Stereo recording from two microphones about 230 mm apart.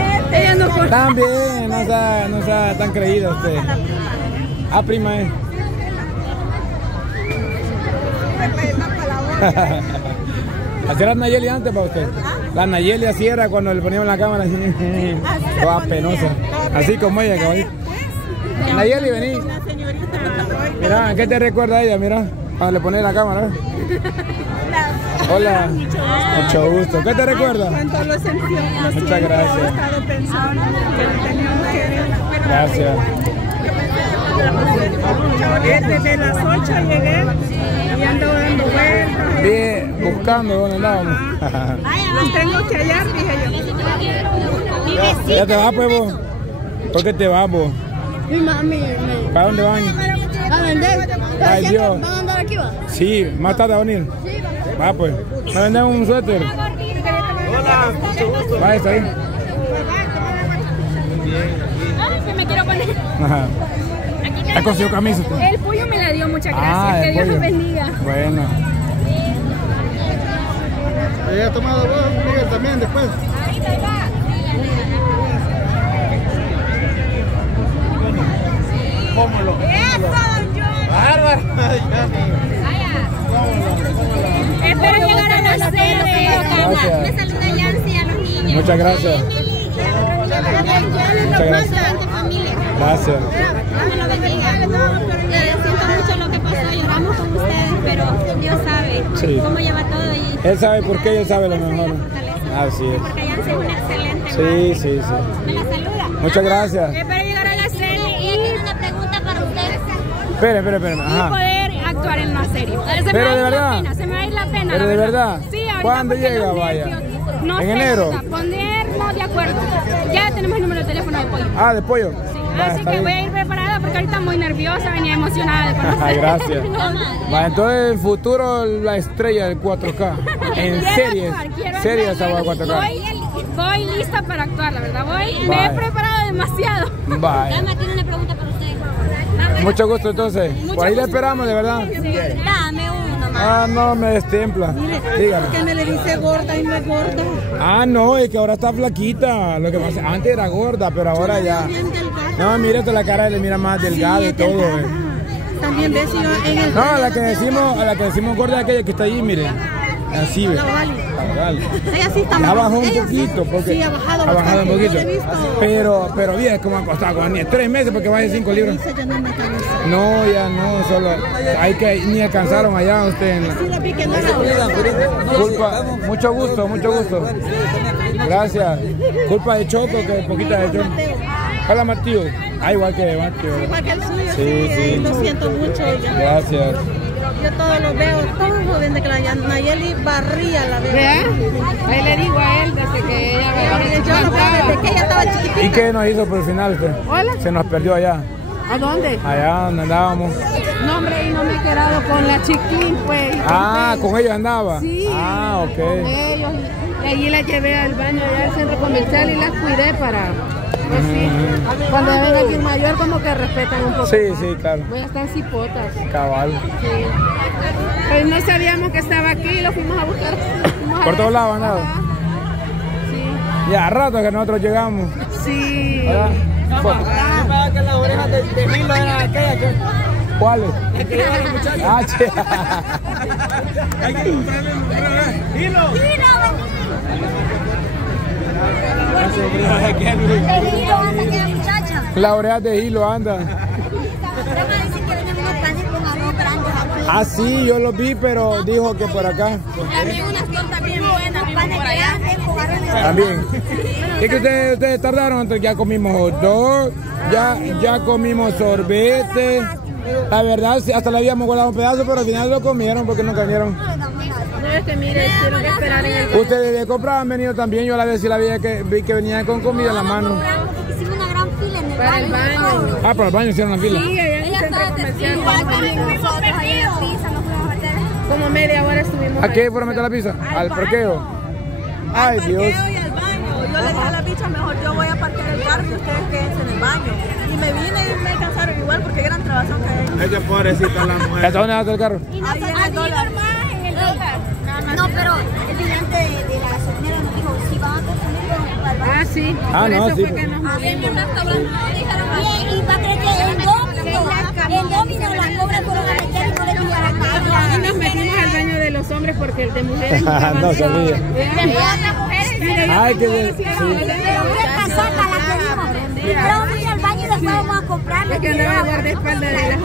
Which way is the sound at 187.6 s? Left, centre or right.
Right.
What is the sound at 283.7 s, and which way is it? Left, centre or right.
Speech, centre.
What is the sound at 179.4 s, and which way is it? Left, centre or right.
Speech, right.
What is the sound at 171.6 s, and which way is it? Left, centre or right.
Speech, right.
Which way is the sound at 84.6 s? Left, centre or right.
Left.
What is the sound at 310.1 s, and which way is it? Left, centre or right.
Speech, centre.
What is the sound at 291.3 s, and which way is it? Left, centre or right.
Speech, centre.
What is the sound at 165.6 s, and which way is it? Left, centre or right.
Speech, right.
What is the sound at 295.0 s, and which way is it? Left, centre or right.
Speech, right.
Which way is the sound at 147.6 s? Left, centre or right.
Right.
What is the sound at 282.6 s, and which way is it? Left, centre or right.
Vehicle, left.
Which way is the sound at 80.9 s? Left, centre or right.
Left.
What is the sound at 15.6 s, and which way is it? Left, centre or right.
Speech, centre.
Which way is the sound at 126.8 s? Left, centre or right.
Centre.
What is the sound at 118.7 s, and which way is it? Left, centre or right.
Vehicle, centre.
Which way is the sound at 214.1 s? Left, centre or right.
Centre.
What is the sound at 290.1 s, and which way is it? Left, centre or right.
Speech, right.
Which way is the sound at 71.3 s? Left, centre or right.
Right.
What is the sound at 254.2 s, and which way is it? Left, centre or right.
Speech, right.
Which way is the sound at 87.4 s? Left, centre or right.
Right.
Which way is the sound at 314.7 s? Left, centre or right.
Centre.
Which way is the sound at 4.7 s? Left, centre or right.
Right.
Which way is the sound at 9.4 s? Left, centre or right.
Right.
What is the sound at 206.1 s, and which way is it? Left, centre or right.
A man's voice, centre.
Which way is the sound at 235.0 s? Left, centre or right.
Left.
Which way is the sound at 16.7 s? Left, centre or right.
Right.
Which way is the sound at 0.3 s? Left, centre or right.
Right.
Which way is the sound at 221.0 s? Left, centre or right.
Centre.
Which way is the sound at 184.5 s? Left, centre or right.
Right.